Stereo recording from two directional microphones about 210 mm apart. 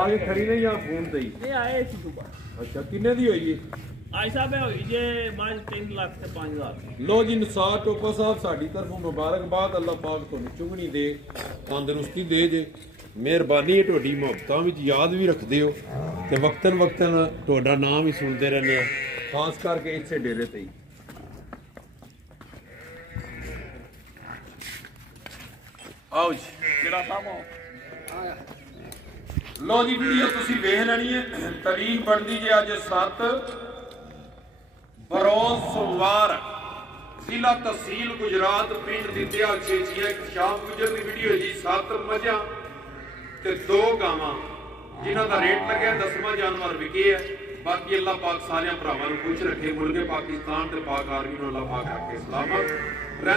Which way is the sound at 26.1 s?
Centre (ahead or behind).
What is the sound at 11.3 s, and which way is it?
A man's voice, 35° right (ahead or behind).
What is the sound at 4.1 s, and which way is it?
A man's voice, 35° right (ahead or behind).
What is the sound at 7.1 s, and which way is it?
A man's voice, 25° right (ahead or behind).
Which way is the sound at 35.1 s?
Centre (ahead or behind).